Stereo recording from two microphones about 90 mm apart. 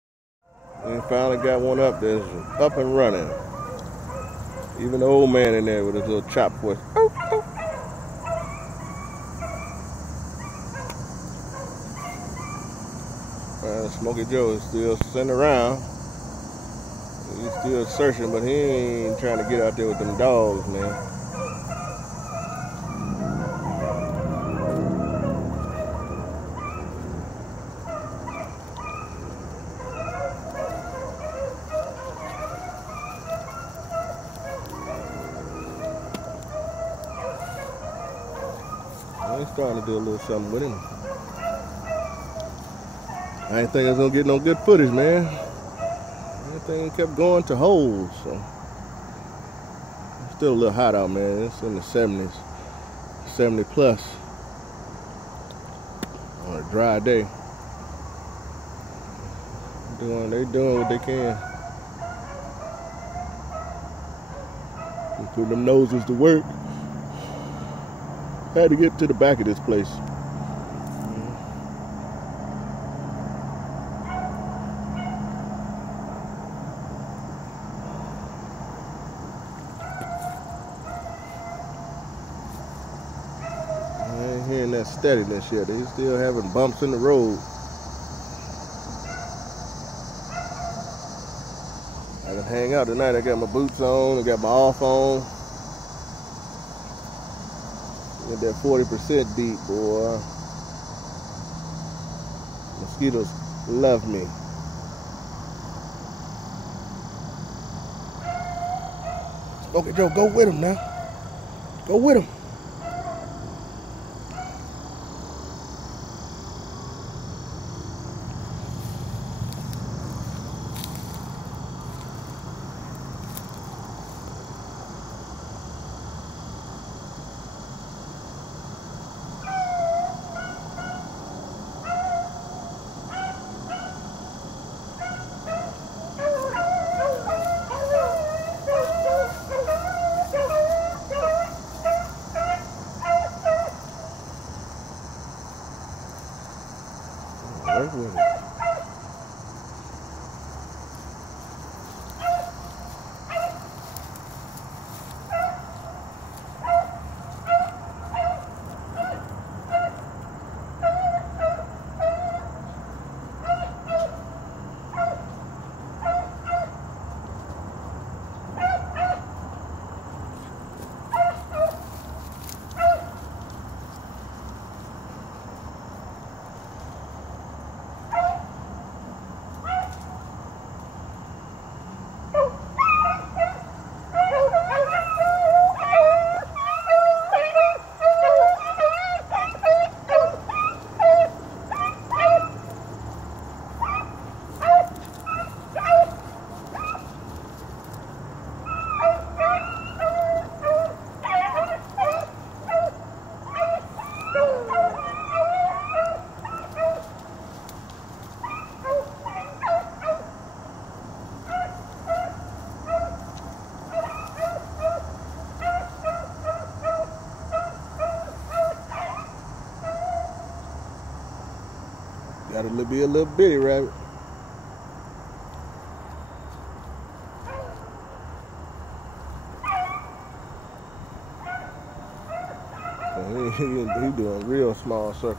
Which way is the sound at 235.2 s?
15° right (ahead or behind).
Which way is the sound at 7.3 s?
20° right (ahead or behind).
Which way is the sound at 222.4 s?
40° right (ahead or behind).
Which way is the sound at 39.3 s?
50° right (ahead or behind).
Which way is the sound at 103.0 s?
40° right (ahead or behind).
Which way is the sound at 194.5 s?
5° right (ahead or behind).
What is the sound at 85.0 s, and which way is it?
Speech, 45° right (ahead or behind).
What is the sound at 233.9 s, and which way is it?
Speech, 30° right (ahead or behind).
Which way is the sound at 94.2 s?
40° right (ahead or behind).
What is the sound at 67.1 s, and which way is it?
Vehicle, 60° right (ahead or behind).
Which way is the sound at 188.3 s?
10° right (ahead or behind).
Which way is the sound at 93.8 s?
50° right (ahead or behind).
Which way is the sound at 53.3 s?
90° right.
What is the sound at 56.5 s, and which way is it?
Speech, 90° right.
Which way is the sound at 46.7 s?
60° right (ahead or behind).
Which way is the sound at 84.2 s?
55° right (ahead or behind).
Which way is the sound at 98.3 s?
40° right (ahead or behind).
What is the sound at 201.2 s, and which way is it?
Dog, 10° right (ahead or behind).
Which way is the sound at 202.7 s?
25° right (ahead or behind).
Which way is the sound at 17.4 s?
10° right (ahead or behind).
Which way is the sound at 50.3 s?
60° right (ahead or behind).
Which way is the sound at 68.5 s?
80° right.